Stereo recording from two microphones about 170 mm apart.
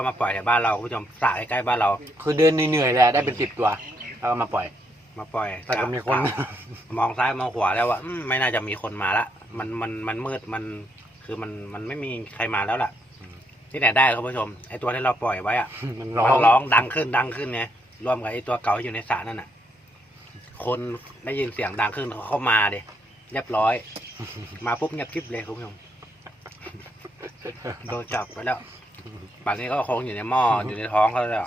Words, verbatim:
มาปล่อยแถวบ้านเราคุณผู้ชมสระใกล้ๆบ้านเราคือเดินเหนื่อยๆแล้วได้เป็นสิบตัวแล้วก็มาปล่อยมาปล่อยแต่ก็มีคนมองซ้ายมองขวาแล้วว่าไม่น่าจะมีคนมาละมันมันมันมืดมันคือมันมันไม่มีใครมาแล้วล่ะที่ไหนได้คุณผู้ชมไอตัวที่เราปล่อยไว้อะมันร้องร้องดังขึ้นดังขึ้นไงรวมกับไอตัวเก่าที่อยู่ในสระนั่นน่ะคนได้ยินเสียงดังขึ้นเขาเข้ามาเดยเรียบร้อยมาปุ๊บเงียบกริบเลยคุณผู้ชมโดนจับไปแล้วป่านนี้ก็คงอยู่ในหม้ออยู่ในท้องเขาแล้ว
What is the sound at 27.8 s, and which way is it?
A man's voice, 10° left (ahead or behind).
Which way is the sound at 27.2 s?
15° right (ahead or behind).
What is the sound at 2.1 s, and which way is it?
Speech, 15° right (ahead or behind).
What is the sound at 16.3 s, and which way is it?
A man's voice, 10° left (ahead or behind).